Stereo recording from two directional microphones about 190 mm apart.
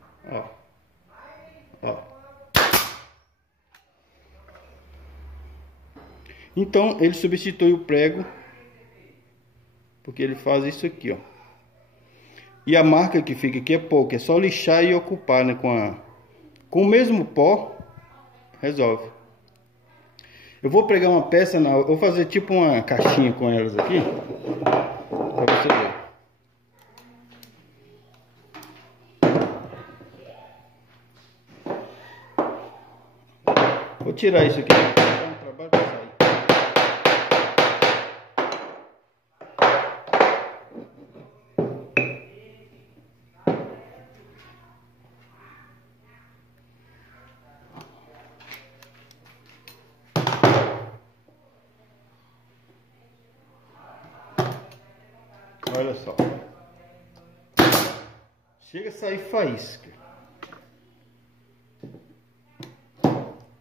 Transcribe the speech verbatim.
Ó. Ó. Então ele substitui o prego, porque ele faz isso aqui, ó. E a marca que fica aqui é pouco, é só lixar e ocupar, né, com a com o mesmo pó, resolve. Eu vou pregar uma peça, na, eu vou fazer tipo uma caixinha com elas aqui, para você ver. Vou tirar isso aqui, dá um trabalho para sair. Olha só. Chega a sair faísca.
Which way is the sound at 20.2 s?
50° left (ahead or behind).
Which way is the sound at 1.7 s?
55° left (ahead or behind).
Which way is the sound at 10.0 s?
45° left (ahead or behind).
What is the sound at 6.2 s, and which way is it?
Speech, 40° left (ahead or behind).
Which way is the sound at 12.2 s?
40° left (ahead or behind).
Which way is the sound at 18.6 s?
45° left (ahead or behind).